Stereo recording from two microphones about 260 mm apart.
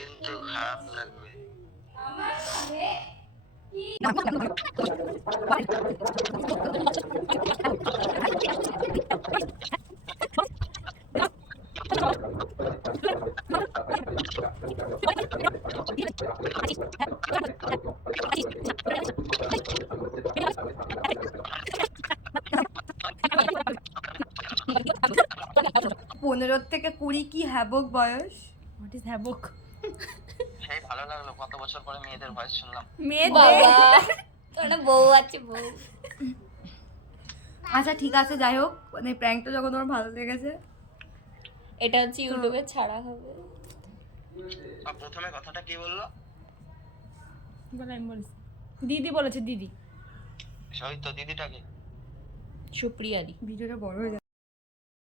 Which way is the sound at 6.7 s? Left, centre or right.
Centre.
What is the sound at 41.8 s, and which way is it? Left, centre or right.
A woman's voice, right.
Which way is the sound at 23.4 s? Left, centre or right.
Centre.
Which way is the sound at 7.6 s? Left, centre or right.
Centre.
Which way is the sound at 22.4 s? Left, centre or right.
Centre.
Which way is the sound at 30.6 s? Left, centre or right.
Centre.